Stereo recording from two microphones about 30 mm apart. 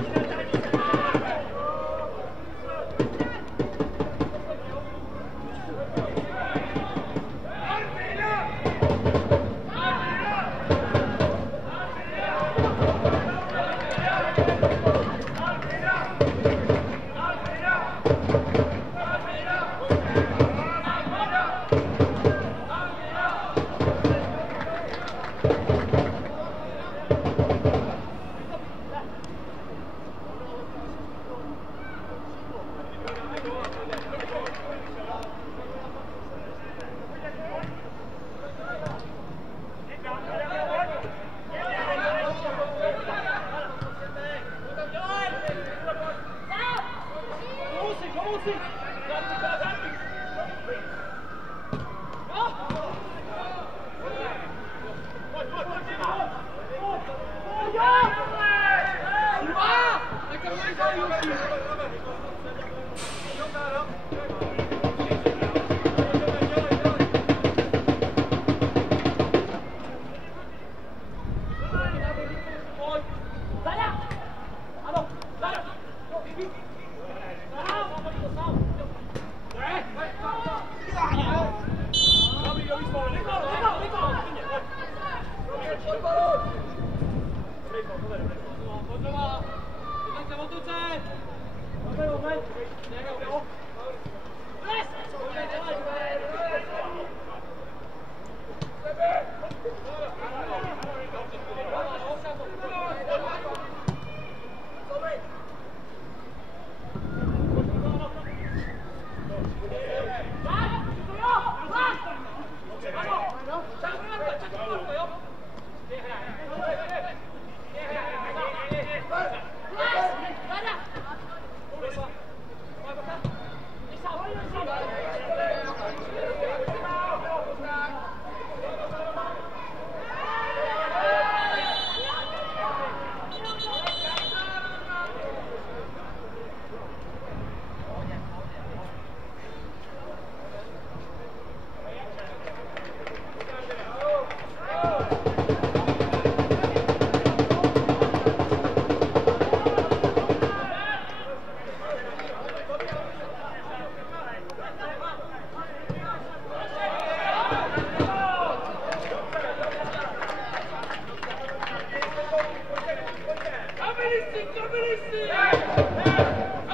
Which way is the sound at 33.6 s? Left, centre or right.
Right.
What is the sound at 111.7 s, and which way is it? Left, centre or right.
Chatter, centre.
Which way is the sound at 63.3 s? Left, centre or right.
Centre.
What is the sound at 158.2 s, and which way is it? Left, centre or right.
Slam, centre.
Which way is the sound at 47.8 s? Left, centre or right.
Right.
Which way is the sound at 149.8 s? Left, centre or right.
Centre.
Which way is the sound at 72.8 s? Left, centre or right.
Centre.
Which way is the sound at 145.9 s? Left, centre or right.
Centre.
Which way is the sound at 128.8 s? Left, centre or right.
Centre.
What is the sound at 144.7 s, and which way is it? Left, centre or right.
Music, centre.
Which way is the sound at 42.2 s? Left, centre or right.
Centre.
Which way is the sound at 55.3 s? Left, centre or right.
Centre.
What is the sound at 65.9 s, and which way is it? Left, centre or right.
Music, right.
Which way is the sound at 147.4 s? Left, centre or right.
Centre.